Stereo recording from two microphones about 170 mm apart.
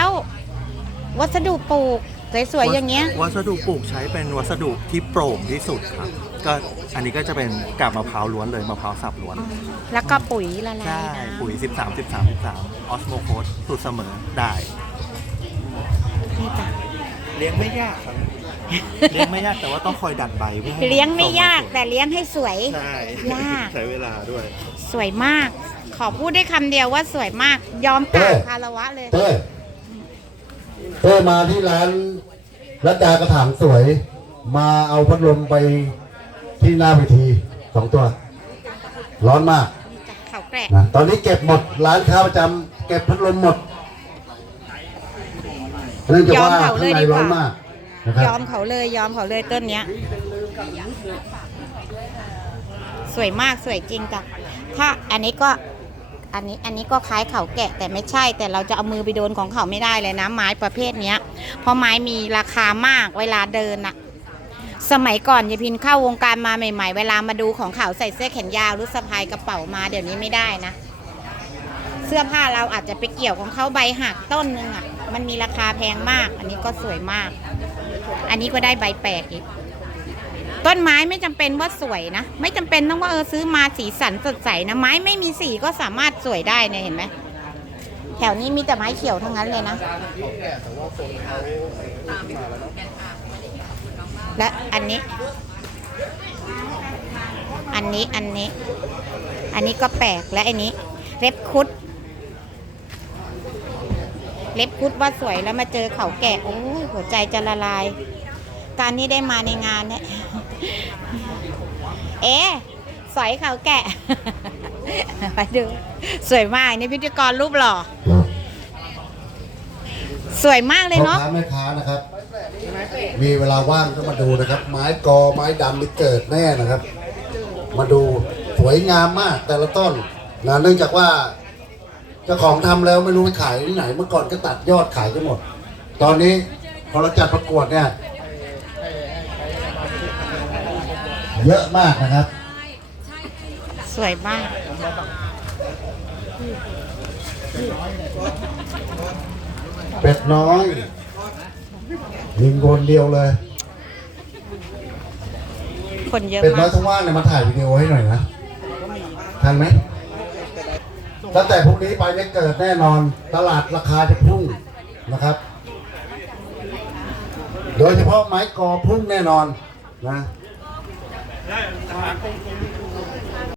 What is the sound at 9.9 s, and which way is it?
Speech, centre (ahead or behind).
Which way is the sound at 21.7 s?
10° right (ahead or behind).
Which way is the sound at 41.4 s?
20° right (ahead or behind).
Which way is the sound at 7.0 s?
20° right (ahead or behind).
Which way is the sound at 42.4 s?
5° left (ahead or behind).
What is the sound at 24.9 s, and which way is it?
Speech, 5° right (ahead or behind).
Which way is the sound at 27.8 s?
10° right (ahead or behind).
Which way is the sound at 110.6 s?
5° right (ahead or behind).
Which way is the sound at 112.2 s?
10° right (ahead or behind).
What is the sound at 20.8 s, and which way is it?
Speech, 5° right (ahead or behind).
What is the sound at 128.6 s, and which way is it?
Speech, 20° left (ahead or behind).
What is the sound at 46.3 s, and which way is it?
A woman's voice, centre (ahead or behind).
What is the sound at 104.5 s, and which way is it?
A woman's voice, 5° right (ahead or behind).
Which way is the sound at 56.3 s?
5° left (ahead or behind).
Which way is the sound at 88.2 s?
10° right (ahead or behind).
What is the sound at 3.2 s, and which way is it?
A man's voice, 10° right (ahead or behind).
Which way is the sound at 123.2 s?
45° left (ahead or behind).